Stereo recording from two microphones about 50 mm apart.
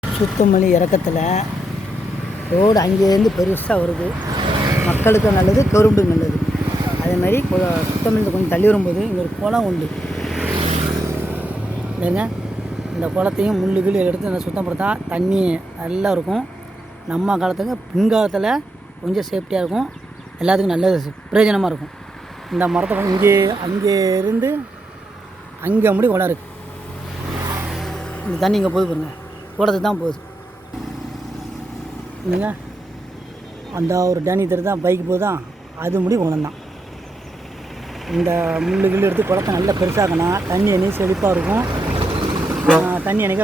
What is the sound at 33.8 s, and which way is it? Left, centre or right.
Speech, right.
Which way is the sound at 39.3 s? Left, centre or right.
Right.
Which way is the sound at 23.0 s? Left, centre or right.
Right.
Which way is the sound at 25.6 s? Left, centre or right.
Right.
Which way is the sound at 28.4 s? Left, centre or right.
Centre.